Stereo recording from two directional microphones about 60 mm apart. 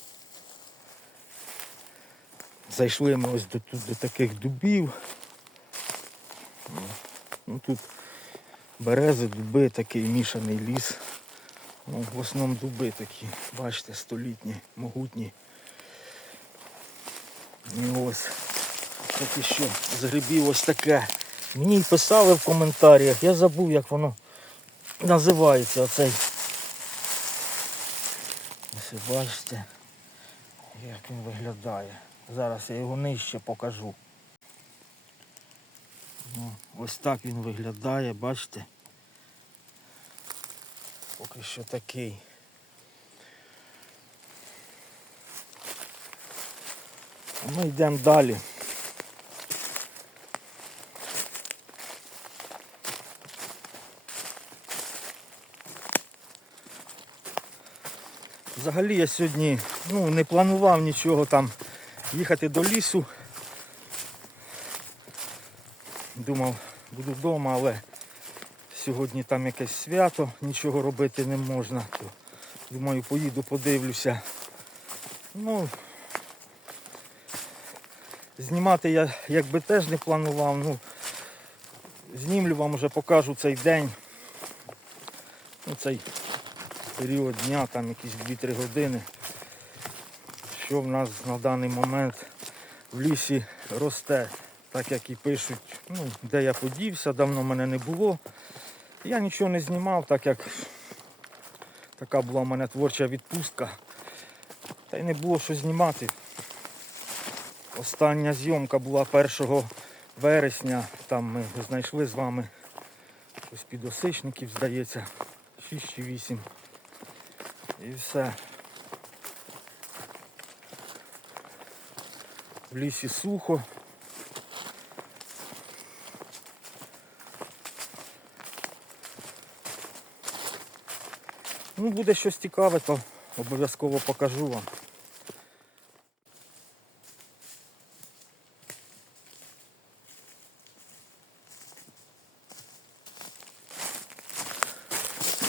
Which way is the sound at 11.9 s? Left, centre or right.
Centre.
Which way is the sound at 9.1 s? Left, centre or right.
Left.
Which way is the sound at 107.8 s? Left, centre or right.
Centre.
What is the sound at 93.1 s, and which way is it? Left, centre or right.
Speech, right.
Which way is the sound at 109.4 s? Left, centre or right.
Centre.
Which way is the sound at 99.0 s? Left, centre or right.
Right.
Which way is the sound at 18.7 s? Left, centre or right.
Left.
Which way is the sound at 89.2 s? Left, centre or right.
Right.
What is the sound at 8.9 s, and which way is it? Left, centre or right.
Speech, centre.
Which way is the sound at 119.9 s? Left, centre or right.
Right.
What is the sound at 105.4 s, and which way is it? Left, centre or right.
Speech, right.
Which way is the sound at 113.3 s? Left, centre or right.
Right.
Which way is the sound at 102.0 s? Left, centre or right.
Centre.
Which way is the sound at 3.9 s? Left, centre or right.
Centre.